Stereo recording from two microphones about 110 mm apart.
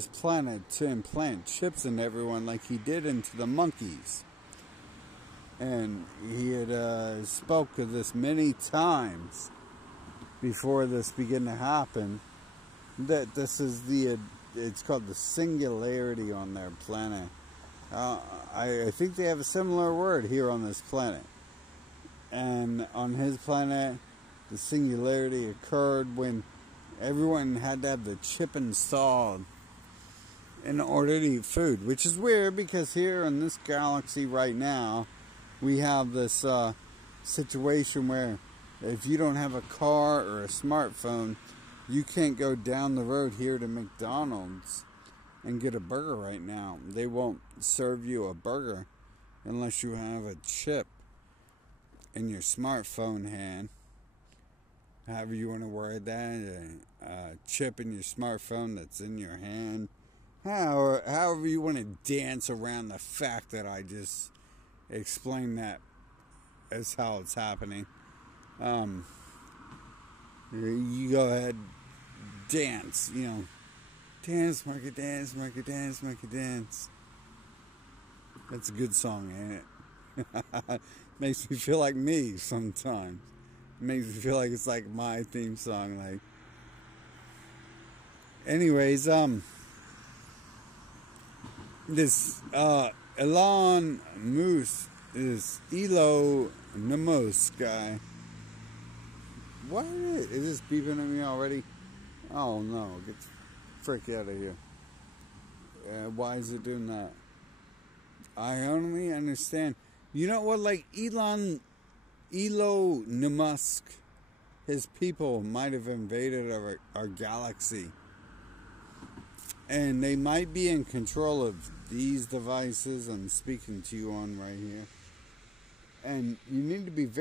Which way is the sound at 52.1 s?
75° right (ahead or behind).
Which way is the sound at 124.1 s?
70° right (ahead or behind).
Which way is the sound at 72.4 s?
75° right (ahead or behind).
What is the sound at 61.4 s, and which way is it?
Speech, 65° right (ahead or behind).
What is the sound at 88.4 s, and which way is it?
Speech, 90° right.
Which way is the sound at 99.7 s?
50° right (ahead or behind).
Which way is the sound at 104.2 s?
40° right (ahead or behind).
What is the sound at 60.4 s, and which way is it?
Speech, 35° right (ahead or behind).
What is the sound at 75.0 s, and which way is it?
Speech, 90° right.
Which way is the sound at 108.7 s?
85° right.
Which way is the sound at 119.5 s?
85° right.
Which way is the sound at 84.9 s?
90° right.